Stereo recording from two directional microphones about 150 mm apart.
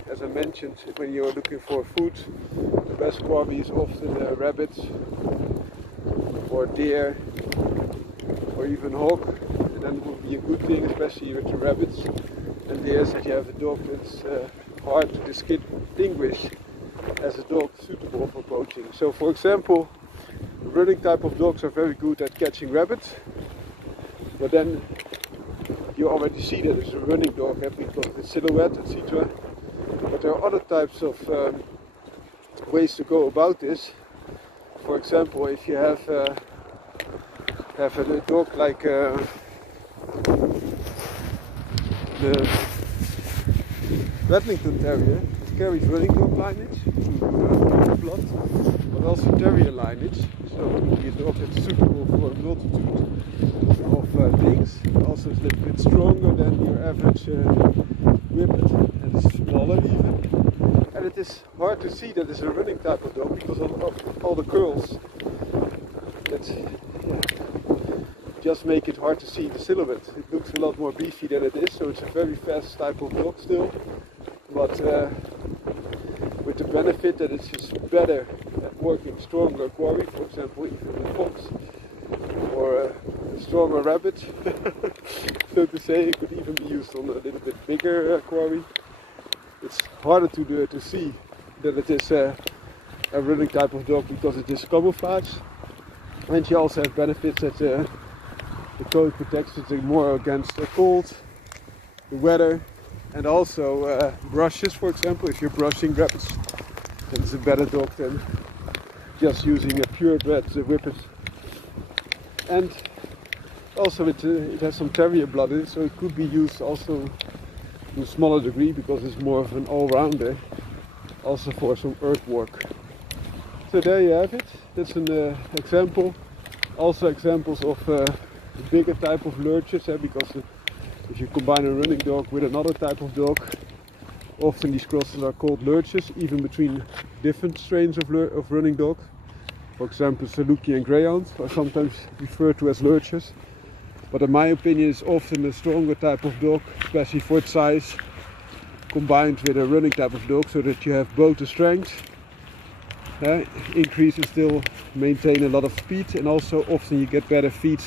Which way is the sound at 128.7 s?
35° right (ahead or behind).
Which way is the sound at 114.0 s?
30° right (ahead or behind).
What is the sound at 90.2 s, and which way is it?
Speech, 30° right (ahead or behind).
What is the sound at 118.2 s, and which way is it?
Speech, 40° right (ahead or behind).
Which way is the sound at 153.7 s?
60° right (ahead or behind).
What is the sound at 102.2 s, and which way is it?
Speech, 30° left (ahead or behind).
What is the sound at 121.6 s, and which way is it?
Speech, 30° right (ahead or behind).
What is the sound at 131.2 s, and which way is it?
Speech, 35° right (ahead or behind).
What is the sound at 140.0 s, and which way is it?
Speech, 20° right (ahead or behind).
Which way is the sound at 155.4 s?
30° right (ahead or behind).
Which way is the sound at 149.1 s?
35° right (ahead or behind).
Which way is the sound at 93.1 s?
20° right (ahead or behind).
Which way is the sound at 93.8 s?
35° right (ahead or behind).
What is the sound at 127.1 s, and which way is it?
Speech, 30° right (ahead or behind).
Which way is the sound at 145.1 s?
60° right (ahead or behind).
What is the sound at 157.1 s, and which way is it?
Speech, 60° right (ahead or behind).